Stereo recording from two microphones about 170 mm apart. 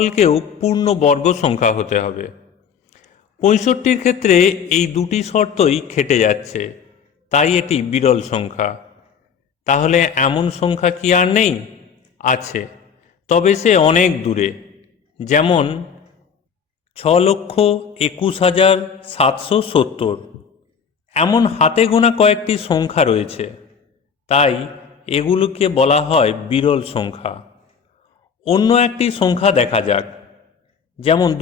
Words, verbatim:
কেও পূর্ণ বর্গ সংখ্যা হতে হবে। পঁয়ষট্টির ক্ষেত্রে এই দুটি শর্তই খেটে যাচ্ছে, তাই এটি বিরল সংখ্যা। তাহলে এমন সংখ্যা কি আর নেই? আছে, তবে সে অনেক দূরে। যেমন ছ লক্ষ একুশ হাজার সাতশো সত্তর, এমন হাতে গোনা কয়েকটি সংখ্যা রয়েছে, তাই এগুলোকে বলা হয় বিরল সংখ্যা। অন্য একটি সংখ্যা দেখা যাক, যেমন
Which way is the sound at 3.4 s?
45° left (ahead or behind).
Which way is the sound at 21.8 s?
35° left (ahead or behind).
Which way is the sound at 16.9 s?
35° left (ahead or behind).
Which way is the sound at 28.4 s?
35° left (ahead or behind).